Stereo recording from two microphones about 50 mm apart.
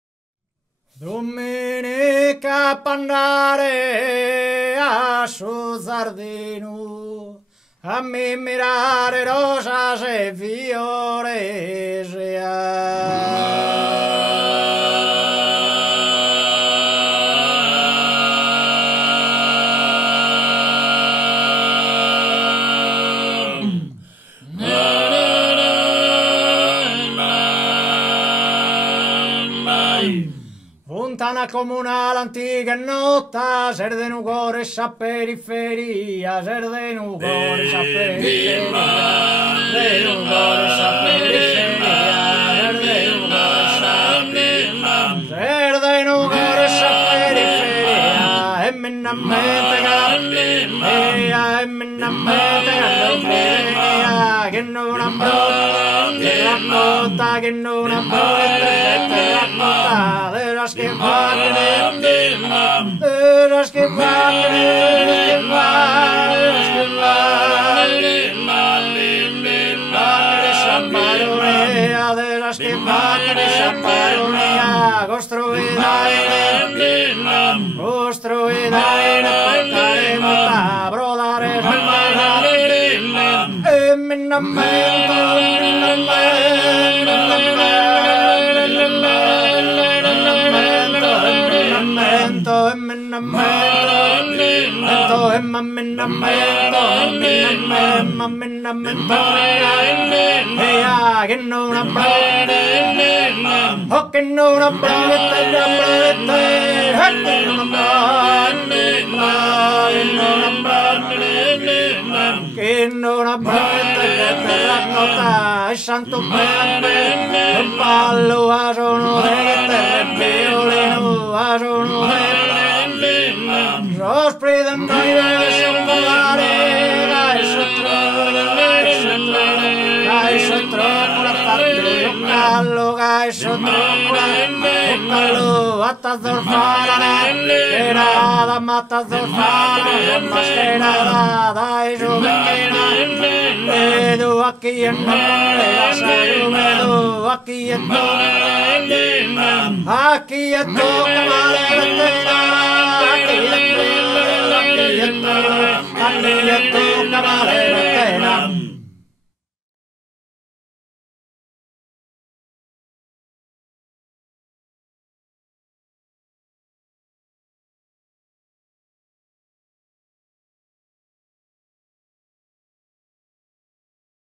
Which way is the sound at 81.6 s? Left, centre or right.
Right.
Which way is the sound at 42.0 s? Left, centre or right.
Right.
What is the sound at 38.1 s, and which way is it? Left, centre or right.
Music, right.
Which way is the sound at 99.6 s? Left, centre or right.
Centre.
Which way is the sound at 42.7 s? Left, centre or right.
Right.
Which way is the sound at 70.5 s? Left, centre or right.
Centre.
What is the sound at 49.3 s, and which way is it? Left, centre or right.
Mantra, right.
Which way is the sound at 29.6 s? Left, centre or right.
Right.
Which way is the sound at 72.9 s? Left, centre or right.
Centre.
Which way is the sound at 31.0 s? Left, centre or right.
Centre.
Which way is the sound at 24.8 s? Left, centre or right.
Right.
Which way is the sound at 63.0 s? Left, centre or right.
Centre.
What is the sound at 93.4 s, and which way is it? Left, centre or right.
Chant, right.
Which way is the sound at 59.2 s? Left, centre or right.
Centre.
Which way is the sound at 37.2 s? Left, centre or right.
Right.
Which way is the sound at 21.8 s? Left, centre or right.
Right.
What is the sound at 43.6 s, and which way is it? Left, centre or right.
Mantra, right.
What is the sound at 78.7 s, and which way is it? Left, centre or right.
Music, centre.